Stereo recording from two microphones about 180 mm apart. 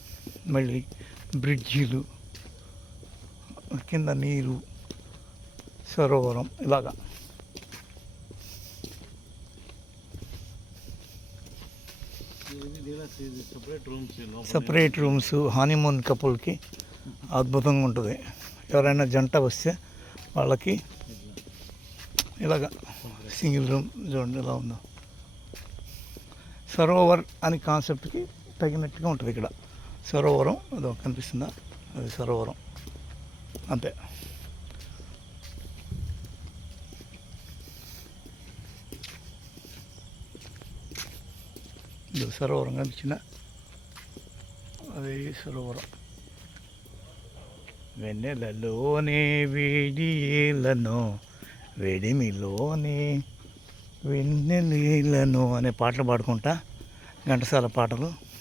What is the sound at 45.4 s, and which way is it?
Speech, 20° right (ahead or behind).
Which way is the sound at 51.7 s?
10° left (ahead or behind).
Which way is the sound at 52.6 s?
20° left (ahead or behind).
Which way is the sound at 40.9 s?
60° left (ahead or behind).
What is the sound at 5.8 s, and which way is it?
Speech, 15° left (ahead or behind).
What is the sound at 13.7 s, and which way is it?
Speech, 65° left (ahead or behind).